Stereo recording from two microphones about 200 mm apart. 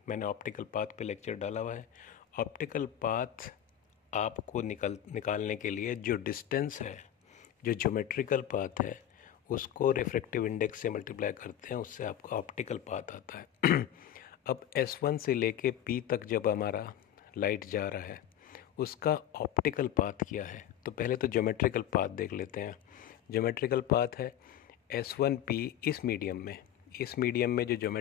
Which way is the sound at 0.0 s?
40° left (ahead or behind).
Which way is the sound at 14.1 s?
45° left (ahead or behind).